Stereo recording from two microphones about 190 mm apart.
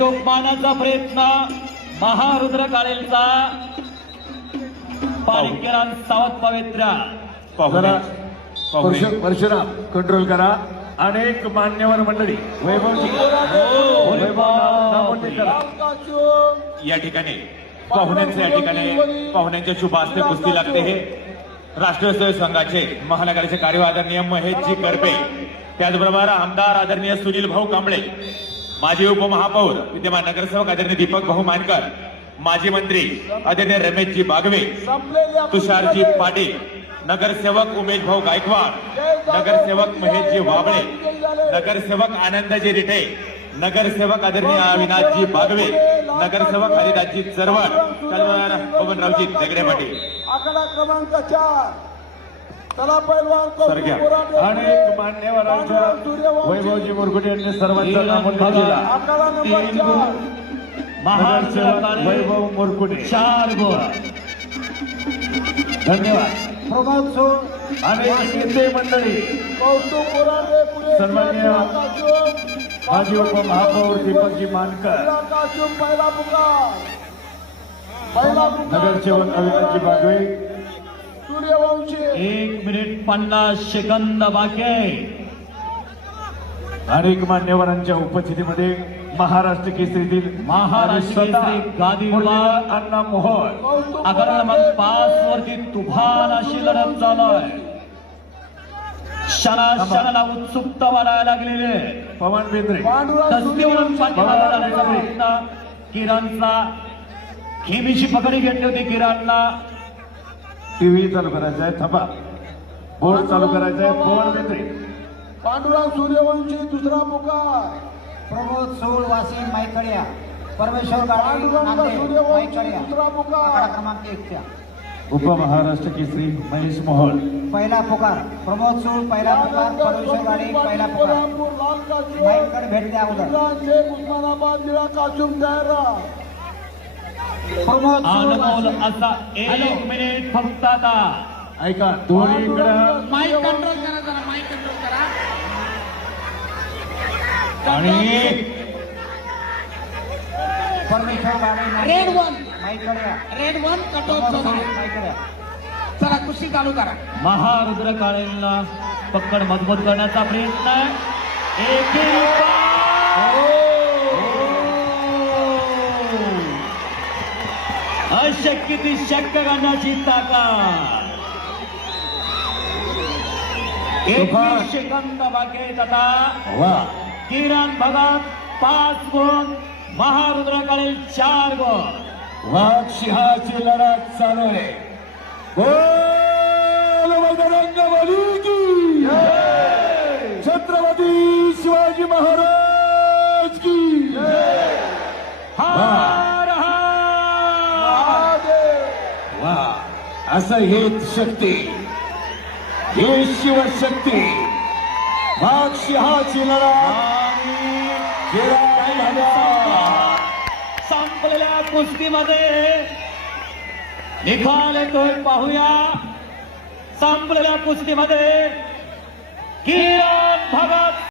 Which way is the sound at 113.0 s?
40° left (ahead or behind).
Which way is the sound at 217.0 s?
40° left (ahead or behind).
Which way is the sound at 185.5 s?
40° left (ahead or behind).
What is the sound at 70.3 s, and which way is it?
Chant, 35° left (ahead or behind).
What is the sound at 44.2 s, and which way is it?
A man's voice, 40° left (ahead or behind).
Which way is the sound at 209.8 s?
40° left (ahead or behind).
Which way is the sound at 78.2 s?
35° left (ahead or behind).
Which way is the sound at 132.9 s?
40° left (ahead or behind).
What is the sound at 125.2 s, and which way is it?
A man's voice, 45° left (ahead or behind).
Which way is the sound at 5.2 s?
35° left (ahead or behind).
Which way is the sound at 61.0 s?
40° left (ahead or behind).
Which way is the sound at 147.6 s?
40° left (ahead or behind).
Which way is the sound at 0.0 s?
40° left (ahead or behind).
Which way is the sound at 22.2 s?
35° left (ahead or behind).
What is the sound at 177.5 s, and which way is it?
Speech, 40° left (ahead or behind).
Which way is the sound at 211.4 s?
40° left (ahead or behind).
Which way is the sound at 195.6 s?
40° left (ahead or behind).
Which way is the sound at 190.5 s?
40° left (ahead or behind).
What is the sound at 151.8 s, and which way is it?
Speech, 45° left (ahead or behind).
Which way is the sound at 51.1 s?
40° left (ahead or behind).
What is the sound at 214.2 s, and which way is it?
A man's voice, 45° left (ahead or behind).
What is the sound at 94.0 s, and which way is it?
A man's voice, 30° left (ahead or behind).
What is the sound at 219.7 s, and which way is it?
Speech, 40° left (ahead or behind).